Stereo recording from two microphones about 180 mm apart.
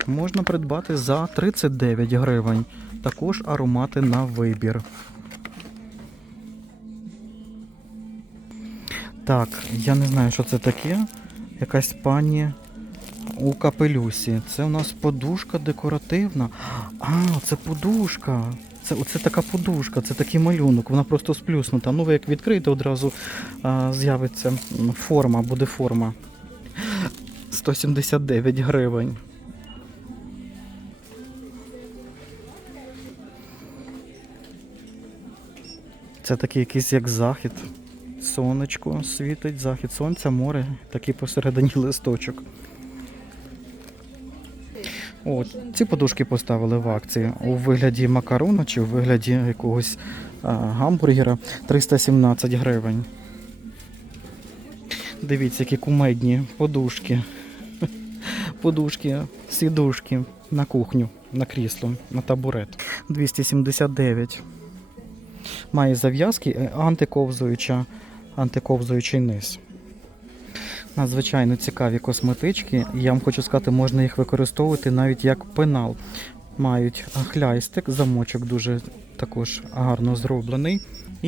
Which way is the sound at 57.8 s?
5° right (ahead or behind).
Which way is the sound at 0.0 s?
10° right (ahead or behind).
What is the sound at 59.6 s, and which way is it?
Speech, 5° right (ahead or behind).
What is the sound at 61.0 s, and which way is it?
Speech, centre (ahead or behind).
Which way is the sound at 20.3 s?
5° right (ahead or behind).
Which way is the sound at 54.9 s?
Centre (ahead or behind).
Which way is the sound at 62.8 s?
15° right (ahead or behind).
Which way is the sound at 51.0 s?
25° right (ahead or behind).